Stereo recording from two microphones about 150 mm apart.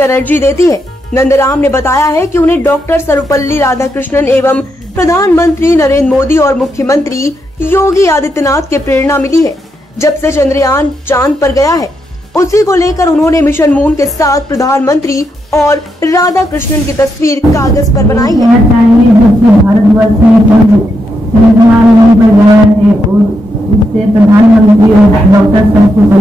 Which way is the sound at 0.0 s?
15° left (ahead or behind).